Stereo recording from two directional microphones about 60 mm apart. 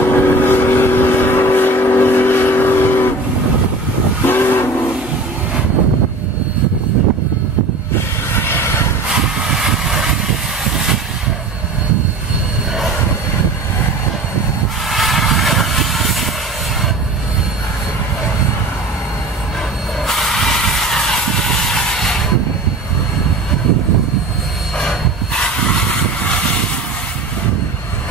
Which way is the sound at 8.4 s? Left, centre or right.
Left.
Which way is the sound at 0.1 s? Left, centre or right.
Left.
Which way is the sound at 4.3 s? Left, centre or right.
Left.